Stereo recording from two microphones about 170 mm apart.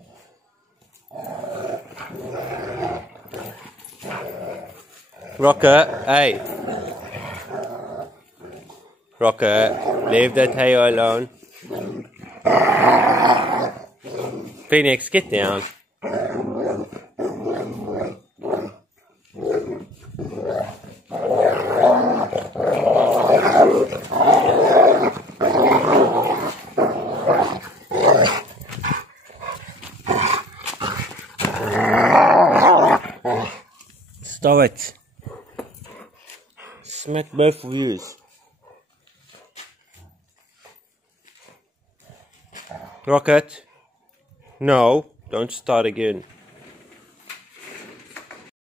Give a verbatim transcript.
Rocket, hey. Rocket, leave the tail alone. Phoenix, get down. Stop it. Smack both of you. Rocket. No, don't start again.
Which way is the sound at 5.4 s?
10° right (ahead or behind).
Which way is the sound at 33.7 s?
45° right (ahead or behind).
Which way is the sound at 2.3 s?
20° right (ahead or behind).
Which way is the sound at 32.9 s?
5° right (ahead or behind).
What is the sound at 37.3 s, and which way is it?
Speech, 35° right (ahead or behind).